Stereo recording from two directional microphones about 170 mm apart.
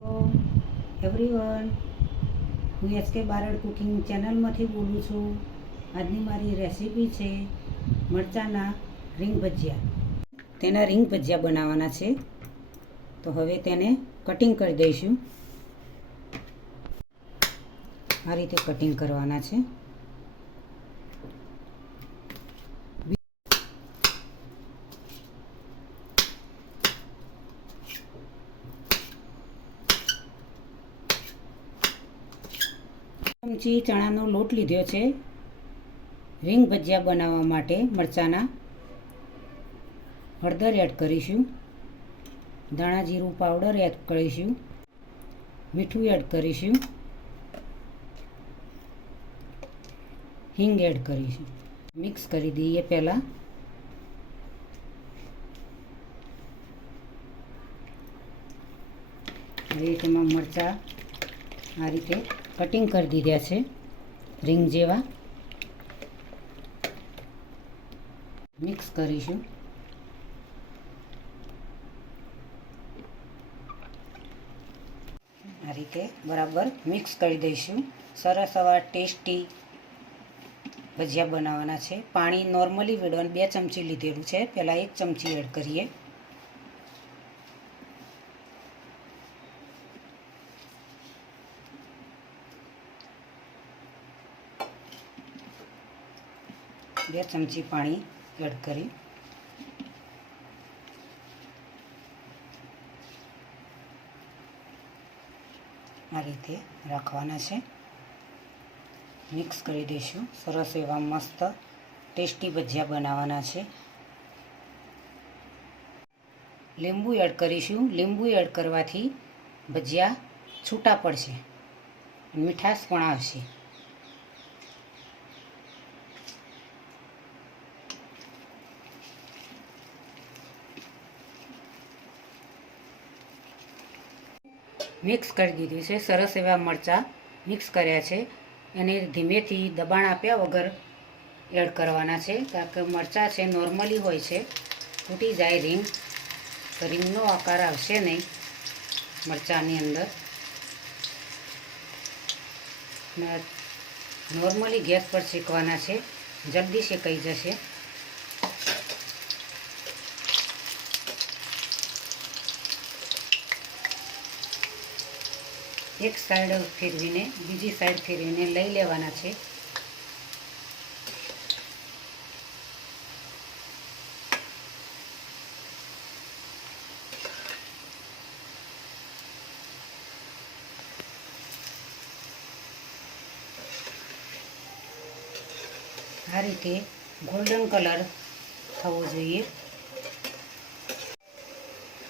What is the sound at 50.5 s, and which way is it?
Speech, 80° left.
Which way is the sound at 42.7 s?
70° left (ahead or behind).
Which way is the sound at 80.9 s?
50° right (ahead or behind).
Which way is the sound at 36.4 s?
75° left (ahead or behind).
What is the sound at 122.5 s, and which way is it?
Speech, 55° right (ahead or behind).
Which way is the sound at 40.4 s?
70° left (ahead or behind).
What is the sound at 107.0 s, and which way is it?
Speech, 45° right (ahead or behind).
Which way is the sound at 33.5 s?
75° left (ahead or behind).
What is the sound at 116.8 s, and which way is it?
Speech, 55° right (ahead or behind).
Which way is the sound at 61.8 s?
70° left (ahead or behind).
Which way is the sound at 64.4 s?
80° left.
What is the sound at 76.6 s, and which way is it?
A woman's voice, 55° right (ahead or behind).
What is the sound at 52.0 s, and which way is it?
Speech, 65° left (ahead or behind).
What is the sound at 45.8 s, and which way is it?
Speech, 75° left (ahead or behind).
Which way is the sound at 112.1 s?
40° right (ahead or behind).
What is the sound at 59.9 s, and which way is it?
Speech, 40° left (ahead or behind).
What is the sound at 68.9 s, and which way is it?
Speech, 70° left (ahead or behind).